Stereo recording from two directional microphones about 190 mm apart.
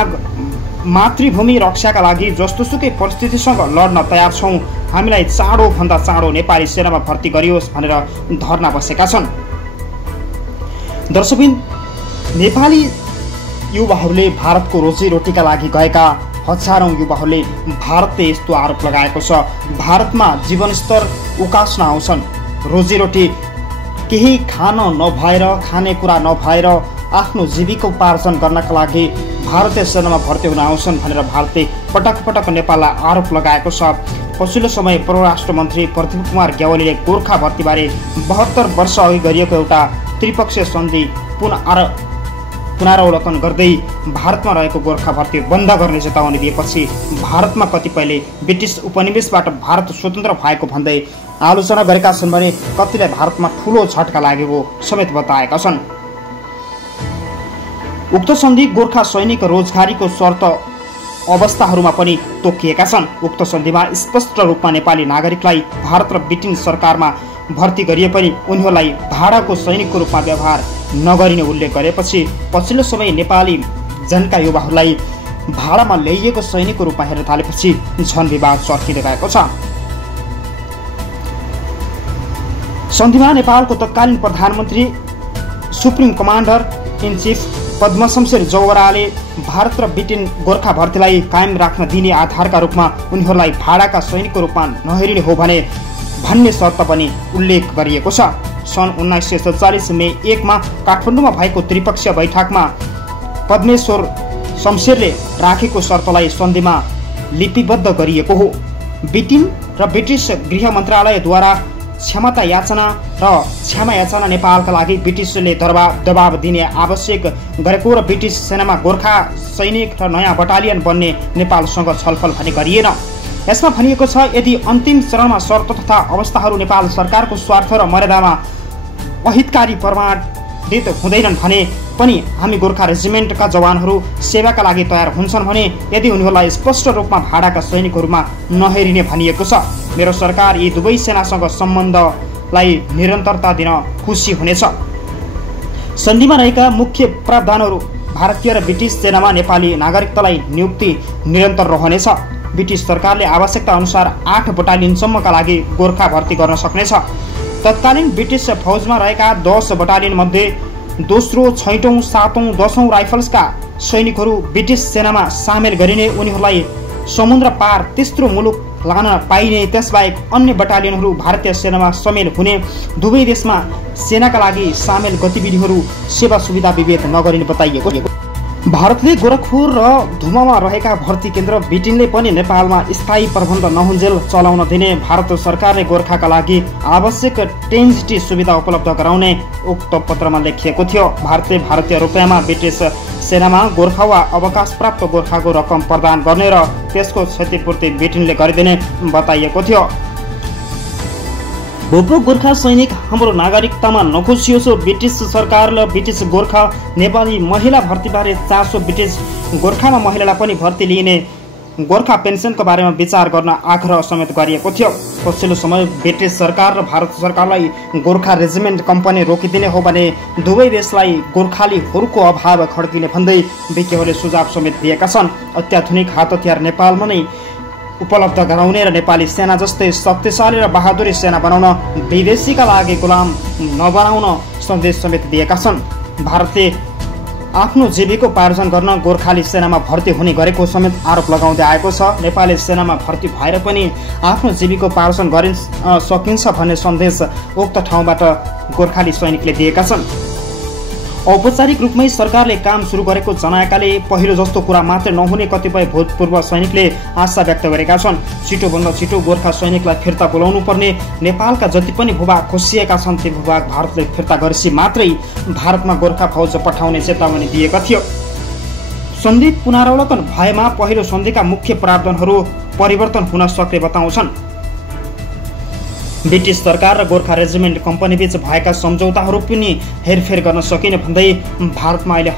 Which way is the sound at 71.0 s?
25° left (ahead or behind).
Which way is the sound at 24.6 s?
25° left (ahead or behind).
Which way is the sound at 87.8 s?
20° left (ahead or behind).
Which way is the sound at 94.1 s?
25° left (ahead or behind).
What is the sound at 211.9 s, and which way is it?
Speech, 30° left (ahead or behind).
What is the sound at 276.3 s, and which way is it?
Speech, 30° left (ahead or behind).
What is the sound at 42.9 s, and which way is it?
Speech, 25° left (ahead or behind).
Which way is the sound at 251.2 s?
25° left (ahead or behind).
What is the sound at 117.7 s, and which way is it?
Speech, 30° left (ahead or behind).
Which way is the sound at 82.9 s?
25° left (ahead or behind).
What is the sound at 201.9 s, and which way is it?
Speech, 25° left (ahead or behind).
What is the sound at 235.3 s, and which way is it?
Speech, 25° left (ahead or behind).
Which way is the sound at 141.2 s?
30° left (ahead or behind).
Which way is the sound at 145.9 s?
25° left (ahead or behind).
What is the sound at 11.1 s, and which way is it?
Speech, 30° left (ahead or behind).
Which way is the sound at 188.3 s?
30° left (ahead or behind).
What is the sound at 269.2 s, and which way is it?
Speech, 35° left (ahead or behind).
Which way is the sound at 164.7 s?
30° left (ahead or behind).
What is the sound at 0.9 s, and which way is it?
Speech, 30° left (ahead or behind).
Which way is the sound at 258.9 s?
30° left (ahead or behind).